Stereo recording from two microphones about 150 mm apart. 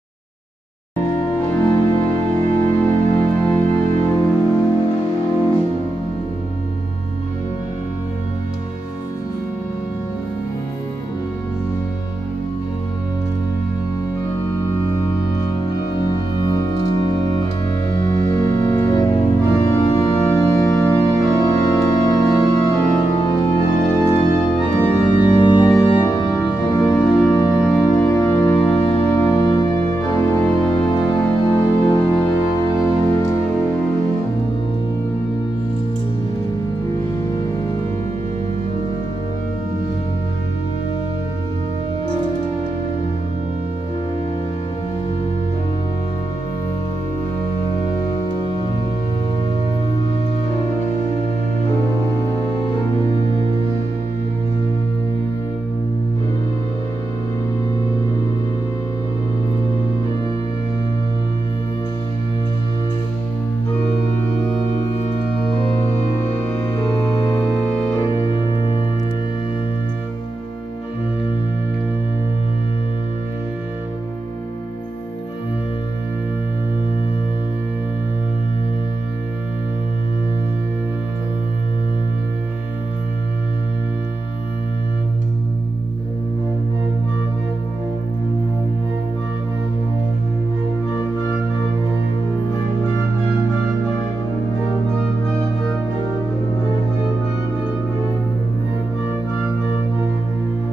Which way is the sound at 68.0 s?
35° left (ahead or behind).